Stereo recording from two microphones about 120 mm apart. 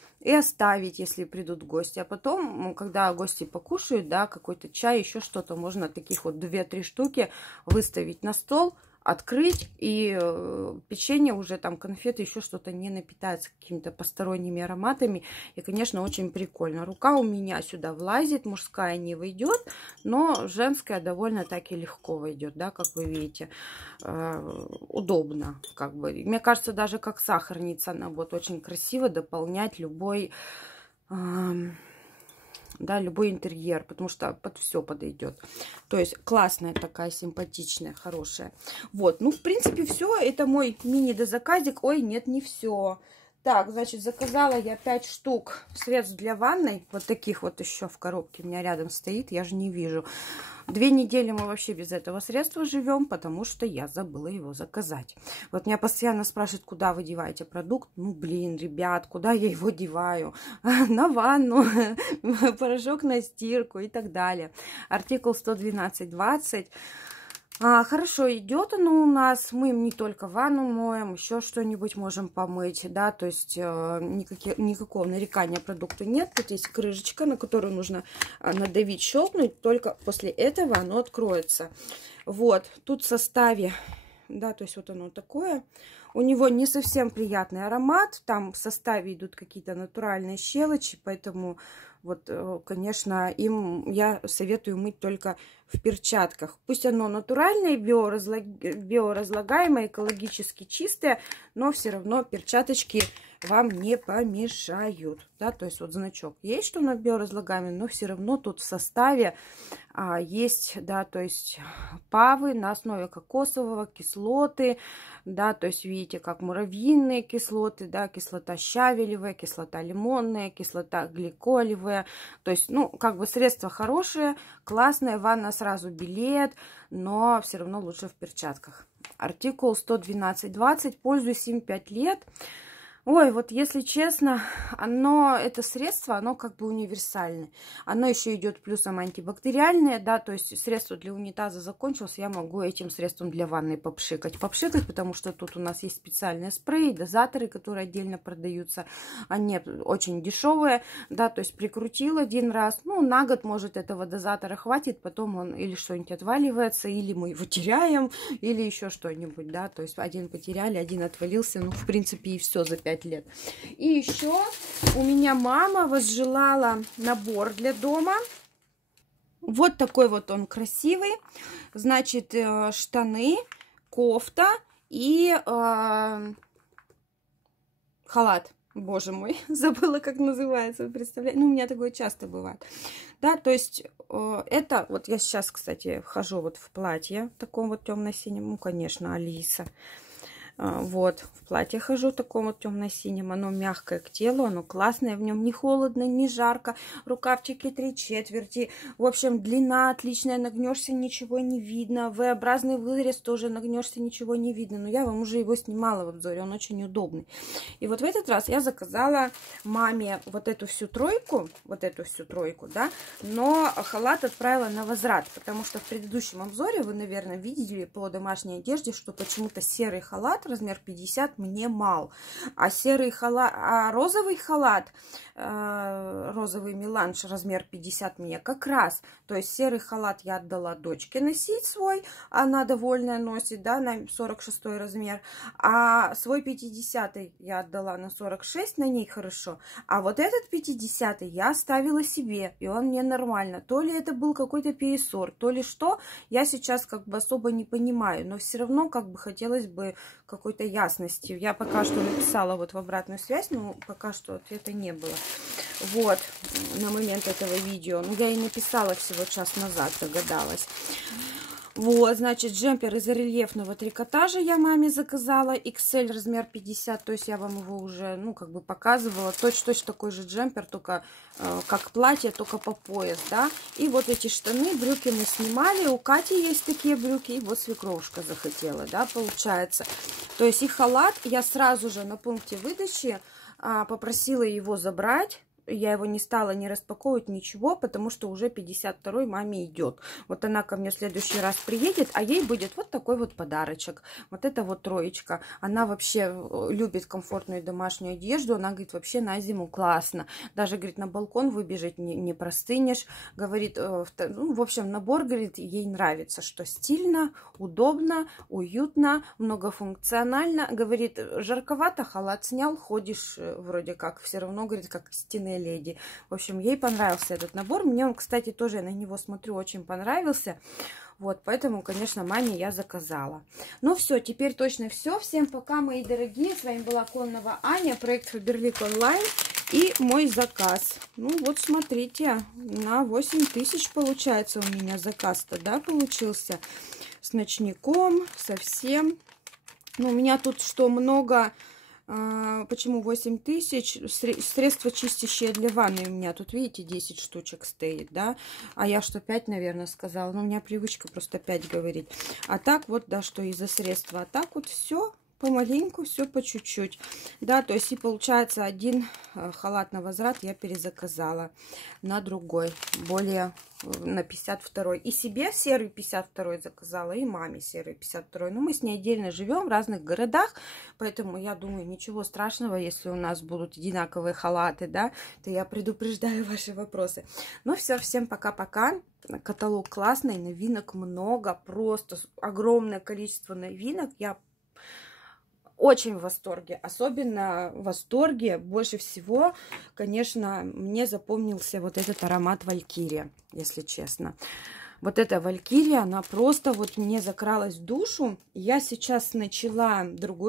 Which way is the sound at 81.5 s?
40° right (ahead or behind).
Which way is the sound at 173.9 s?
60° right (ahead or behind).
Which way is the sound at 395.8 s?
30° right (ahead or behind).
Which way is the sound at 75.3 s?
40° right (ahead or behind).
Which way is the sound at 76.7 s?
65° right (ahead or behind).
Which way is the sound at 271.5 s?
40° right (ahead or behind).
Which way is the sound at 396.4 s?
50° right (ahead or behind).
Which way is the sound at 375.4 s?
25° right (ahead or behind).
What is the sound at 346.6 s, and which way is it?
Speech, 35° right (ahead or behind).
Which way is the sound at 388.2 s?
65° right (ahead or behind).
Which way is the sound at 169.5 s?
65° right (ahead or behind).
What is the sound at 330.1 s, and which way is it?
Speech, 80° right.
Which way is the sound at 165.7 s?
45° right (ahead or behind).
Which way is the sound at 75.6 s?
25° right (ahead or behind).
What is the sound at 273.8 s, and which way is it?
Speech, 50° right (ahead or behind).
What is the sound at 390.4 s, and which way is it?
Speech, 50° right (ahead or behind).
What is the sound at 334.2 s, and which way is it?
Speech, 60° right (ahead or behind).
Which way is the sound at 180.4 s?
65° right (ahead or behind).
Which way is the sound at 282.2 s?
25° right (ahead or behind).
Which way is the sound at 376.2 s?
55° right (ahead or behind).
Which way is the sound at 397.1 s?
35° right (ahead or behind).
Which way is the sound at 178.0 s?
55° right (ahead or behind).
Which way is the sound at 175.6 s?
30° right (ahead or behind).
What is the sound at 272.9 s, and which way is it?
Speech, 25° right (ahead or behind).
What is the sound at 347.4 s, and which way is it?
Speech, 60° right (ahead or behind).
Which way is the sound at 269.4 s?
35° right (ahead or behind).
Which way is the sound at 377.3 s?
25° right (ahead or behind).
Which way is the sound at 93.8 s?
50° right (ahead or behind).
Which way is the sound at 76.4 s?
35° right (ahead or behind).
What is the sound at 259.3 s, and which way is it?
Speech, 40° right (ahead or behind).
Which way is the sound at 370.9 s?
30° right (ahead or behind).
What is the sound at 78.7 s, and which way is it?
Speech, 75° right (ahead or behind).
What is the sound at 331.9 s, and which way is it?
Speech, 60° right (ahead or behind).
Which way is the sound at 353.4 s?
65° right (ahead or behind).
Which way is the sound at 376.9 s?
45° right (ahead or behind).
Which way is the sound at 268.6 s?
20° right (ahead or behind).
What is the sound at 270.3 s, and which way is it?
Speech, 20° right (ahead or behind).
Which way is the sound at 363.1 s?
25° right (ahead or behind).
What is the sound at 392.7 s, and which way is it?
Speech, 35° right (ahead or behind).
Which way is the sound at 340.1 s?
70° right (ahead or behind).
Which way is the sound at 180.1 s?
45° right (ahead or behind).